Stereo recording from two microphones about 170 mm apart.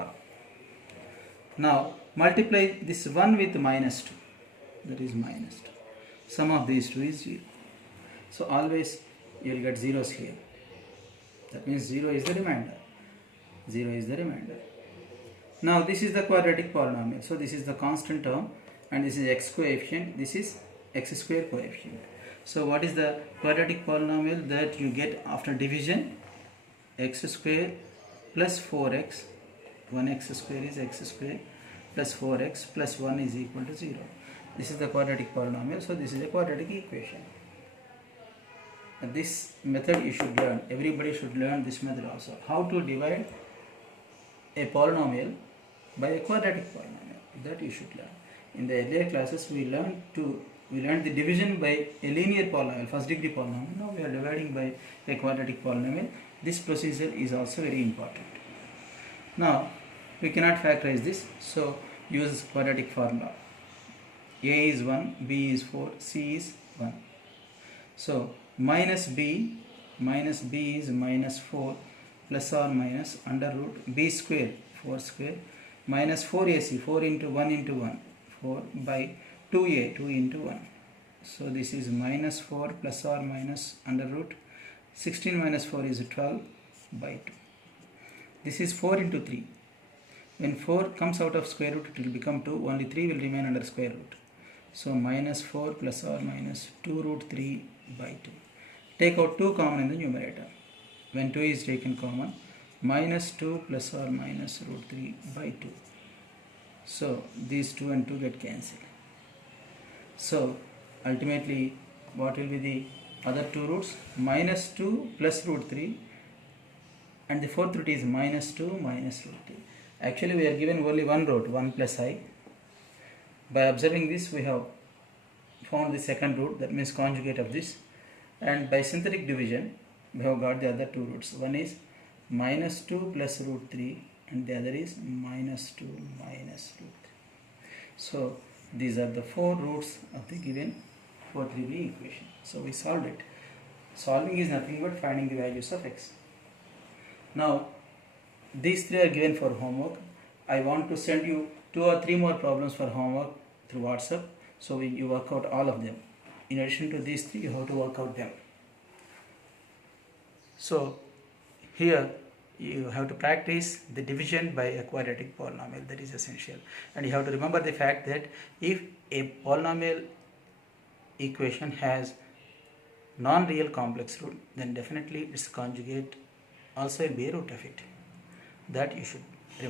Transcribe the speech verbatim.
Now multiply this one with minus two, that is minus two. Sum of these two is zero. So always you will get zeros here. That means zero is the remainder. zero is the remainder. Now this is the quadratic polynomial. So this is the constant term and this is x coefficient. This is x square coefficient. So what is the quadratic polynomial that you get after division? X square plus four x. one x square is x square plus four x plus one is equal to zero. This is the quadratic polynomial. So this is a quadratic equation. And this method you should learn. Everybody should learn this method also. How to divide a polynomial by a quadratic polynomial. That you should learn. In the earlier classes we learned to we learned the division by a linear polynomial, first degree polynomial. Now we are dividing by a quadratic polynomial. This procedure is also very important. Now we cannot factorize this, so use quadratic formula. A is one, B is four, C is one. So minus B, minus B is minus four plus or minus under root B square, four square, minus four A C, four into one into one, four by two A, two into one. So this is minus four plus or minus under root sixteen minus four is twelve by two. This is four into three. When four comes out of square root, it will become two. Only three will remain under square root. So minus four plus or minus two root three by two. Take out two common in the numerator. When two is taken common, minus two plus or minus root three by two. So these two and two get cancelled. So ultimately what will be the other two roots? Minus two plus root three, and the fourth root is minus two minus root three. Actually we are given only one root, one plus I. By observing this we have found the second root, that means conjugate of this, and by synthetic division we have got the other two roots. One is minus two plus root three and the other is minus two minus root three. So these are the four roots of the given fourth degree equation. So we solved it. Solving is nothing but finding the values of x. Now these three are given for homework. I want to send you two or three more problems for homework through WhatsApp. So we, you work out all of them. In addition to these three, you have to work out them. So here you have to practice the division by a quadratic polynomial. That is essential. And you have to remember the fact that if a polynomial equation has non-real complex root, then definitely its conjugate also will be a root of it. That you should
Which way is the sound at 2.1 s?
75° right (ahead or behind).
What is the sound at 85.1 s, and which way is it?
Speech, 70° right (ahead or behind).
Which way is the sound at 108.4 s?
90° right.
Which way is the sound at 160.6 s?
20° right (ahead or behind).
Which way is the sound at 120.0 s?
75° right (ahead or behind).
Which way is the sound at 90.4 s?
75° right (ahead or behind).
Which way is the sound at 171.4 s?
15° right (ahead or behind).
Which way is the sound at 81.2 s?
70° right (ahead or behind).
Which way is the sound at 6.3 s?
80° right.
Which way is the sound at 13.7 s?
60° right (ahead or behind).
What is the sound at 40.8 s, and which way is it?
Speech, 70° right (ahead or behind).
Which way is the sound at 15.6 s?
60° right (ahead or behind).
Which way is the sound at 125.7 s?
65° right (ahead or behind).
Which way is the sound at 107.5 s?
75° right (ahead or behind).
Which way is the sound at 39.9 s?
25° right (ahead or behind).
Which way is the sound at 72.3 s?
75° right (ahead or behind).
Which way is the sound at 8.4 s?
55° right (ahead or behind).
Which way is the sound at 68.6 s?
75° right (ahead or behind).